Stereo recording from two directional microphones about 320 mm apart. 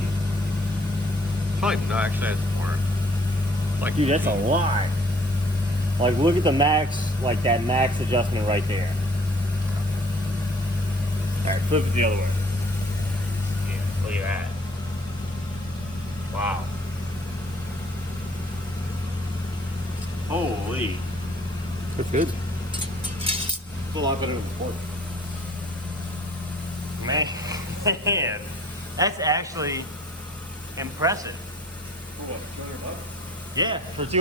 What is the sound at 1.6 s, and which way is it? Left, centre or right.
Speech, centre.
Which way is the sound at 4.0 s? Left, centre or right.
Right.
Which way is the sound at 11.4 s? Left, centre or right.
Right.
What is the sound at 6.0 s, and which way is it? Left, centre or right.
Speech, centre.